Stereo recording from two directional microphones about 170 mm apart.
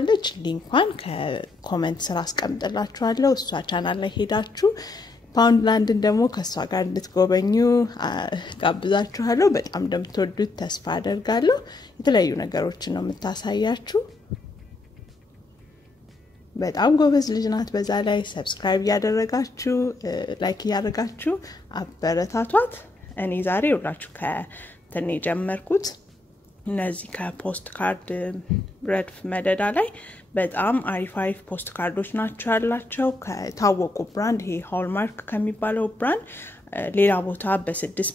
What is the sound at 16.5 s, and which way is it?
Speech, 20° left (ahead or behind).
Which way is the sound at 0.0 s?
25° left (ahead or behind).